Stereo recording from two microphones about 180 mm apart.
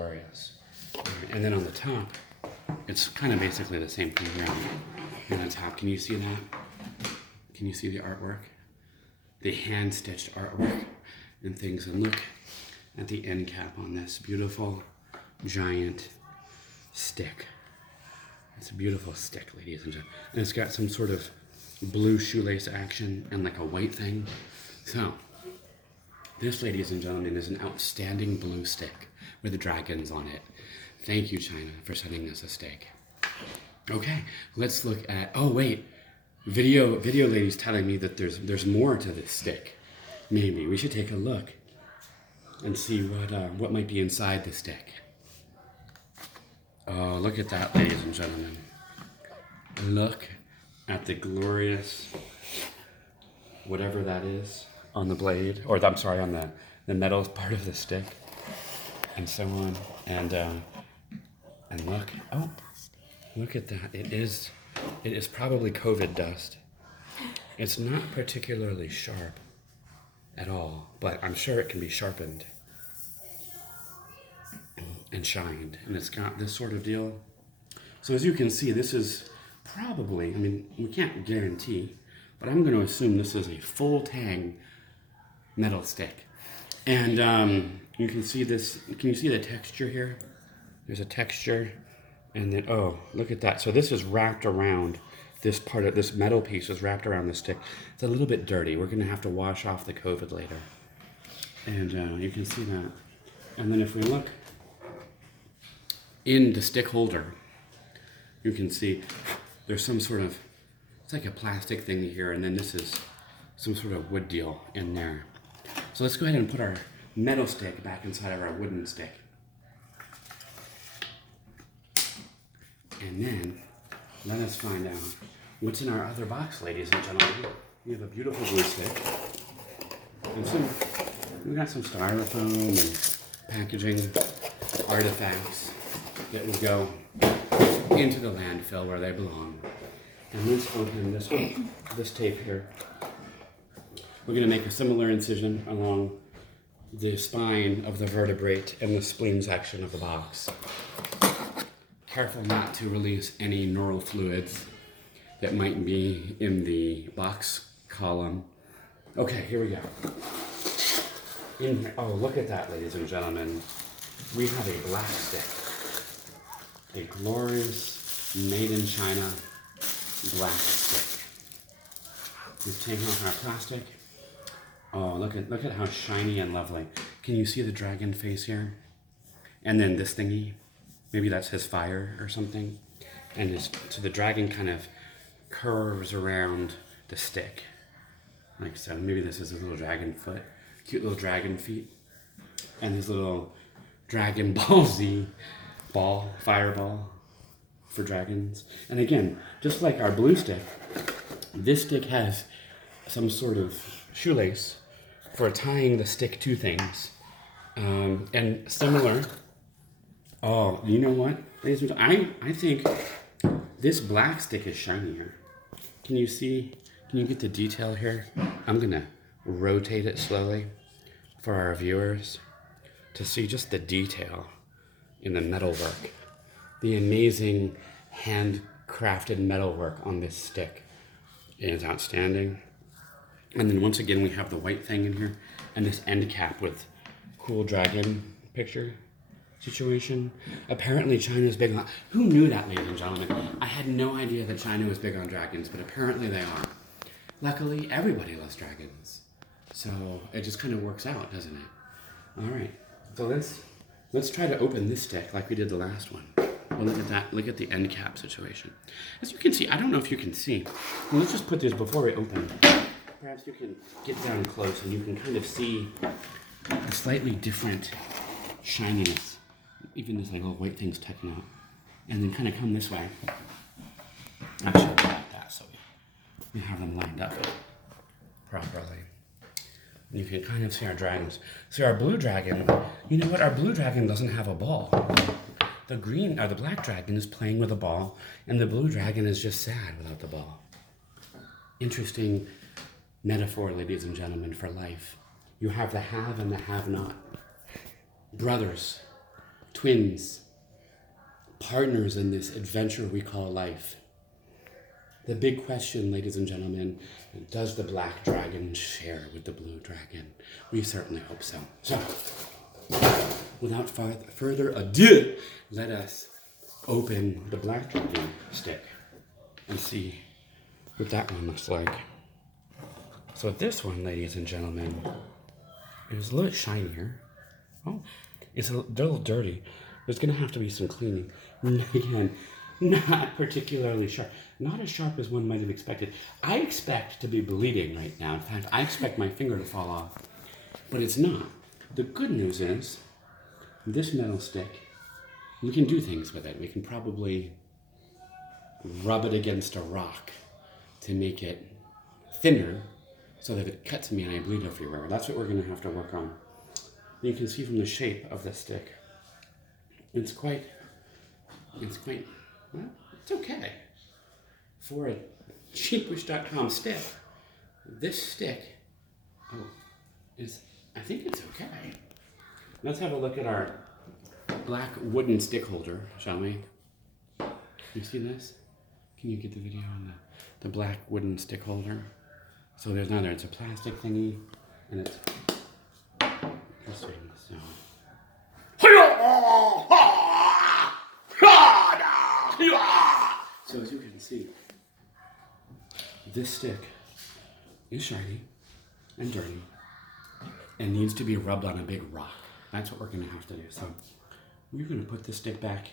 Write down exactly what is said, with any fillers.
areas. And then on the top, it's kind of basically the same thing here on the top. Can you see that? Can you see the artwork? The hand-stitched artwork and things. And look at the end cap on this beautiful giant stick. It's a beautiful stick, ladies and gentlemen. And it's got some sort of blue shoelace action and like a white thing. So this, ladies and gentlemen, is an outstanding blue stick with the dragons on it. Thank you, China, for sending us a stick. Okay, let's look at, oh wait, video video lady's telling me that there's there's more to this stick. Maybe we should take a look and see what uh, what might be inside the stick. Oh, look at that, ladies and gentlemen. Look at the glorious, whatever that is, on the blade, or I'm sorry, on the, the metal part of the stick, and so on. And uh, and look, oh, look at that. It is, it is probably COVID dust. It's not particularly sharp at all, but I'm sure it can be sharpened and shined, and it's got this sort of deal. So as you can see, this is probably, I mean, we can't guarantee, but I'm going to assume this is a full tang metal stick. And um, you can see this, can you see the texture here? There's a texture, and then, oh, look at that. So this is wrapped around, this part of, this metal piece is wrapped around the stick. It's a little bit dirty. We're going to have to wash off the COVID later. And uh, you can see that. And then if we look in the stick holder, you can see there's some sort of, it's like a plastic thing here, and then this is some sort of wood deal in there. So let's go ahead and put our metal stick back inside of our wooden stick. And then let us find out what's in our other box, ladies and gentlemen. We have a beautiful blue stick. And some, we got some styrofoam and packaging artifacts that will go into the landfill where they belong. And let's open this one, this tape here. We're going to make a similar incision along the spine of the vertebrate and the spleen section of the box. Careful not to release any neural fluids that might be in the box column. Okay, here we go. In here, oh, look at that, ladies and gentlemen. We have a black stick. A glorious, made in China, black stick. We've taken off our plastic. Oh, look at look at how shiny and lovely. Can you see the dragon face here? And then this thingy, maybe that's his fire or something. And this, so the dragon kind of curves around the stick, like so. Maybe this is his little dragon foot, cute little dragon feet, and his little Dragon Ball Z ball, fireball for dragons. And again, just like our blue stick, this stick has some sort of shoelace for tying the stick to things. Um, and similar Oh, you know what? I I think this black stick is shinier. Can you see? Can you get the detail here? I'm gonna rotate it slowly for our viewers to see just the detail in the metalwork, the amazing handcrafted metalwork on this stick is outstanding. And then once again, we have the white thing in here and this end cap with cool dragon picture situation. Apparently China's big on, who knew that, ladies and gentlemen? I had no idea that China was big on dragons, but apparently they are. Luckily, everybody loves dragons. So it just kind of works out, doesn't it? All right, so let's let's try to open this stick like we did the last one. Well, look at that, look at the end cap situation. As you can see, I don't know if you can see. Well, let's just put this before we open. Perhaps you can get down close and you can kind of see a slightly different shininess. Even this like little white thing's tucking out. And then kind of come this way. Actually, like that, so we have them lined up properly. And you can kind of see our dragons. See our blue dragon, you know what? Our blue dragon doesn't have a ball. The green, or the black dragon is playing with a ball, and the blue dragon is just sad without the ball. Interesting metaphor, ladies and gentlemen, for life. You have the have and the have-not. Brothers, twins, partners in this adventure we call life. The big question, ladies and gentlemen, does the black dragon share with the blue dragon? We certainly hope so. So, without further ado, let us open the black dragon stick and see what that one looks like. So this one, ladies and gentlemen, is a little shinier. Oh, it's a little dirty. There's gonna have to be some cleaning. Again, not particularly sharp. Not as sharp as one might have expected. I expect to be bleeding right now. In fact, I expect my finger to fall off, but it's not. The good news is, this metal stick, we can do things with it. We can probably rub it against a rock to make it thinner so that it cuts me and I bleed everywhere. That's what we're gonna have to work on. You can see from the shape of the stick, it's quite, it's quite, well, it's okay. For a cheap wish dot com stick, this stick, oh, is, I think it's okay. Let's have a look at our black wooden stick holder, shall we? You see this? Can you get the video on the, the black wooden stick holder? So there's another, it's a plastic thingy, and it's, let's see, so. So as you can see, this stick is shiny and dirty and needs to be rubbed on a big rock. That's what we're gonna have to do. So we're gonna put this stick back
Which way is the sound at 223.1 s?
60° left (ahead or behind).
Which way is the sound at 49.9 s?
55° left (ahead or behind).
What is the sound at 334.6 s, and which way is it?
Speech, 35° left (ahead or behind).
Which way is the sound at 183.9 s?
70° left (ahead or behind).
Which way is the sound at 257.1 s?
60° left (ahead or behind).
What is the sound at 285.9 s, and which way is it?
Speech, 60° left (ahead or behind).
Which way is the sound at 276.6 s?
50° left (ahead or behind).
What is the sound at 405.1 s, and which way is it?
Speech, 35° left (ahead or behind).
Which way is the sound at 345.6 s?
30° left (ahead or behind).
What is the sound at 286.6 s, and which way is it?
Speech, 65° left (ahead or behind).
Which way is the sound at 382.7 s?
60° left (ahead or behind).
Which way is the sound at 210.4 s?
50° left (ahead or behind).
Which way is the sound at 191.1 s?
55° left (ahead or behind).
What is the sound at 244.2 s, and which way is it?
Speech, 50° left (ahead or behind).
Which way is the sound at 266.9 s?
65° left (ahead or behind).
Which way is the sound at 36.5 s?
55° left (ahead or behind).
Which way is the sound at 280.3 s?
60° left (ahead or behind).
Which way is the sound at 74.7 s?
75° left (ahead or behind).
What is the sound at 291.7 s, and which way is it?
Speech, 55° left (ahead or behind).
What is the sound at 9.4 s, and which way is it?
Speech, 65° left (ahead or behind).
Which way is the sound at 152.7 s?
65° left (ahead or behind).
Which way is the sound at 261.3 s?
30° left (ahead or behind).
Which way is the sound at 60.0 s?
35° left (ahead or behind).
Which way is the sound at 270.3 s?
45° left (ahead or behind).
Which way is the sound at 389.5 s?
45° left (ahead or behind).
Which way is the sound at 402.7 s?
40° left (ahead or behind).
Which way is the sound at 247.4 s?
60° left (ahead or behind).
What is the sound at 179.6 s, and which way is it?
Speech, 80° left.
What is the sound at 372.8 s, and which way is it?
Speech, 40° left (ahead or behind).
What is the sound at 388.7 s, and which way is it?
Dog, 45° left (ahead or behind).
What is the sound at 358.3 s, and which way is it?
Speech, 35° left (ahead or behind).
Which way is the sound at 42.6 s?
40° left (ahead or behind).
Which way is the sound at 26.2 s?
50° left (ahead or behind).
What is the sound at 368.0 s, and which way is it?
Speech, 60° left (ahead or behind).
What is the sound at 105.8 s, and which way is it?
Speech, 70° left (ahead or behind).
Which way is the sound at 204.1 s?
50° left (ahead or behind).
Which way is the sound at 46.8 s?
65° left (ahead or behind).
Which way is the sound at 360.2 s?
35° left (ahead or behind).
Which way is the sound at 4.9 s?
10° left (ahead or behind).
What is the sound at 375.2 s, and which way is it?
Speech, 50° left (ahead or behind).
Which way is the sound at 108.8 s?
65° left (ahead or behind).